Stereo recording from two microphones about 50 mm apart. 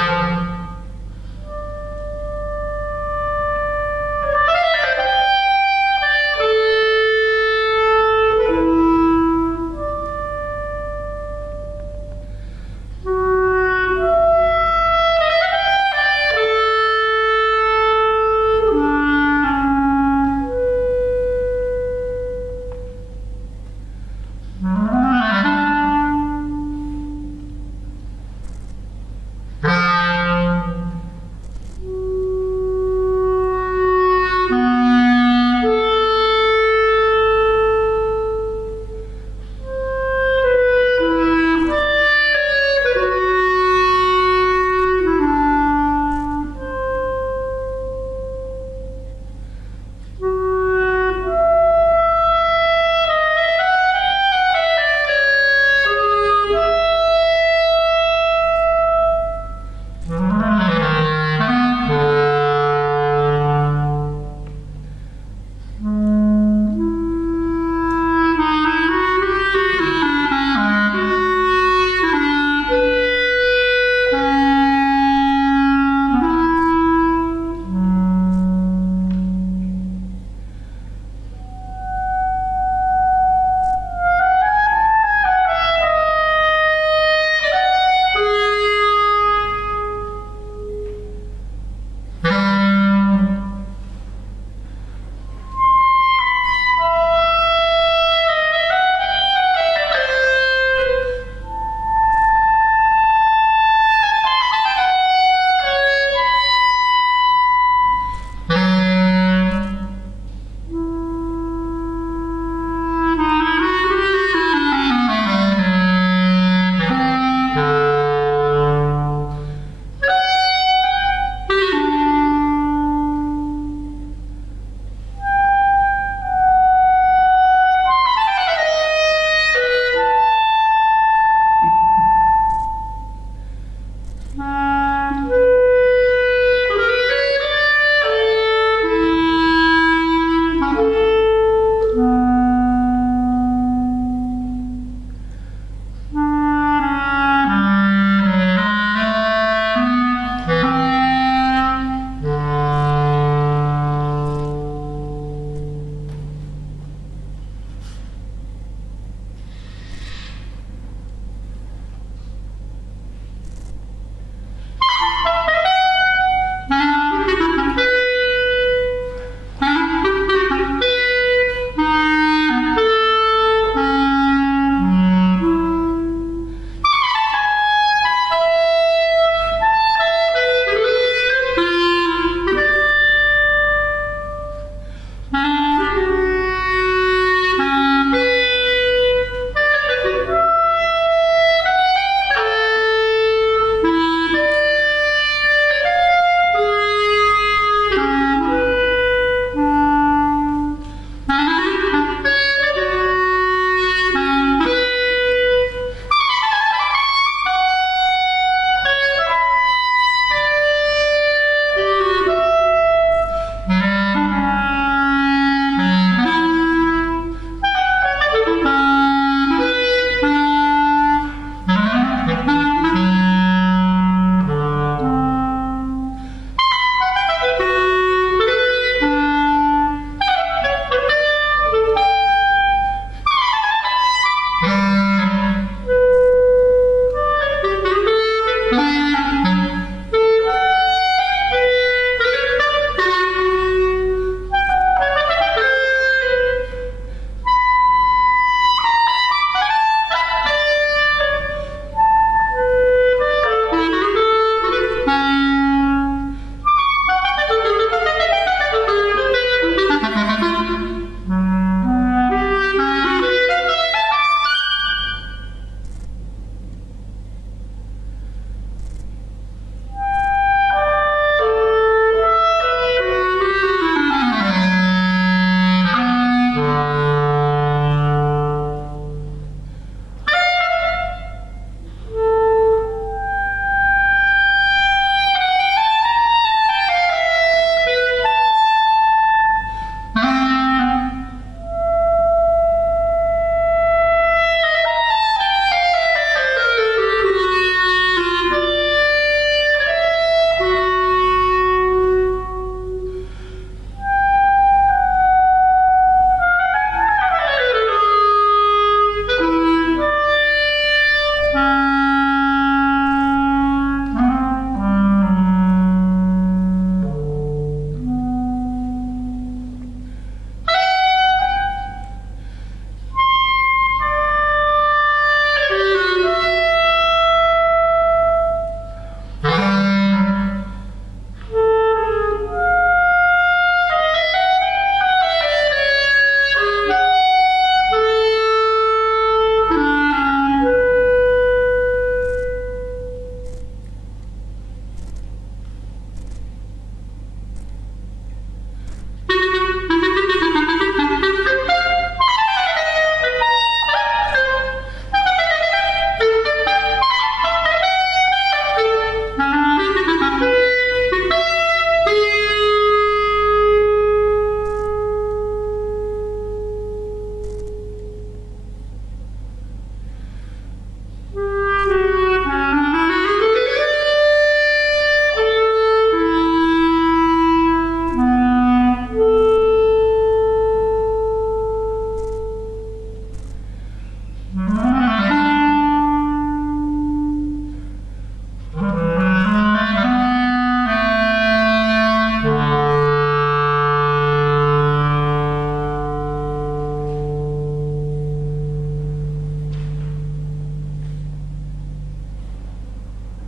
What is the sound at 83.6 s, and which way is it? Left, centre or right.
Clarinet, centre.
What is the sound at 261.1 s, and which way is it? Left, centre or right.
Clarinet, centre.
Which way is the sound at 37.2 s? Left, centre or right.
Centre.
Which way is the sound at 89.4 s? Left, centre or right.
Centre.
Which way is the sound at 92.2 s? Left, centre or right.
Centre.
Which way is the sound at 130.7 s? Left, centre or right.
Centre.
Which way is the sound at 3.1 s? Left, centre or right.
Centre.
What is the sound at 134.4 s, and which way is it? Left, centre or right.
Clarinet, centre.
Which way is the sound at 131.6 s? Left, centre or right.
Centre.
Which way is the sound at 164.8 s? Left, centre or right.
Centre.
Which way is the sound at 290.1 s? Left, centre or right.
Centre.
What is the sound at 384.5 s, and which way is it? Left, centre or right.
Clarinet, centre.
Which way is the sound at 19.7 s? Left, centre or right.
Centre.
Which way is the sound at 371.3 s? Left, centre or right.
Centre.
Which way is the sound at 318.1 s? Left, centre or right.
Centre.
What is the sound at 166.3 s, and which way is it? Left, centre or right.
Clarinet, centre.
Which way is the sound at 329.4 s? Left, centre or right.
Centre.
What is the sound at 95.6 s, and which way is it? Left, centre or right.
Music, centre.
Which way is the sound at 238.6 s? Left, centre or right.
Centre.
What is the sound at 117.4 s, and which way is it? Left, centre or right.
Music, centre.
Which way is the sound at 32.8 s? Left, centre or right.
Centre.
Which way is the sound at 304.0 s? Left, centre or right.
Centre.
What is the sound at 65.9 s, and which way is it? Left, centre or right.
Clarinet, centre.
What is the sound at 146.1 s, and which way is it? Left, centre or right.
Clarinet, centre.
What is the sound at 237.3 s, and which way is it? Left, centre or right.
Clarinet, centre.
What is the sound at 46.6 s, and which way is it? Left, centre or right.
Music, centre.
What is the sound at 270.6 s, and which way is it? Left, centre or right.
Clarinet, centre.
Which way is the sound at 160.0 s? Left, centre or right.
Centre.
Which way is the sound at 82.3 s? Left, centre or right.
Centre.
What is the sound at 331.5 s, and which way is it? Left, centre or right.
Clarinet, centre.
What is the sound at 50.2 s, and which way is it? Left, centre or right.
Clarinet, centre.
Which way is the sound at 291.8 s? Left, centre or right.
Centre.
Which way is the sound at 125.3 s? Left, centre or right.
Centre.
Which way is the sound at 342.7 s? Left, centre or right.
Centre.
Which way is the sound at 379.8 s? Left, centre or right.
Centre.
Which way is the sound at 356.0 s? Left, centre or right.
Centre.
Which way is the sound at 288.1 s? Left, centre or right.
Centre.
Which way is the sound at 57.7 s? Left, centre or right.
Centre.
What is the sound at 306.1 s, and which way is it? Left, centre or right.
Clarinet, centre.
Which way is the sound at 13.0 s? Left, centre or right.
Centre.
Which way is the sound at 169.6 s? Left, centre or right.
Centre.